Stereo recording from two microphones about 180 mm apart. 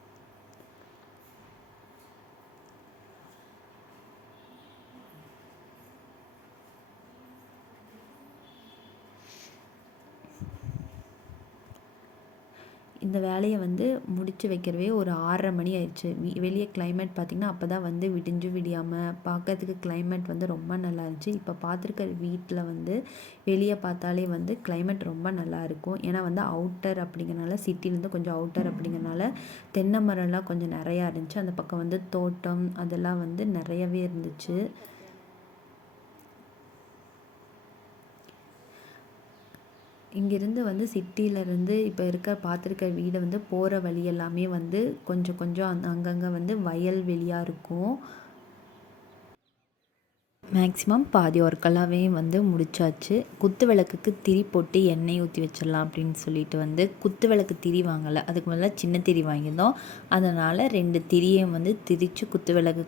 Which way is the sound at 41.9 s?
35° left (ahead or behind).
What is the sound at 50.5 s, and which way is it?
A woman's voice, 45° left (ahead or behind).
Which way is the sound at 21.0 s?
40° left (ahead or behind).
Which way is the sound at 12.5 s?
35° left (ahead or behind).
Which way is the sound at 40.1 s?
35° left (ahead or behind).